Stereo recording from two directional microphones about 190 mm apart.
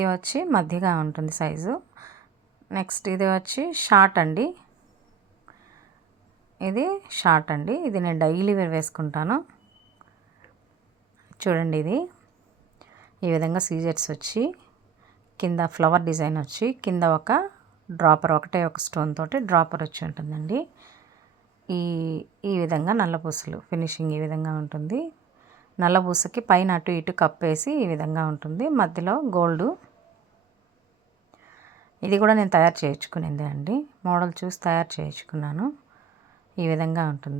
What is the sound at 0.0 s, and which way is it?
A woman's voice, 15° right (ahead or behind).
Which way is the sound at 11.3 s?
15° right (ahead or behind).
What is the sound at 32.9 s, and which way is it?
Speech, 15° right (ahead or behind).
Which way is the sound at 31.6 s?
15° right (ahead or behind).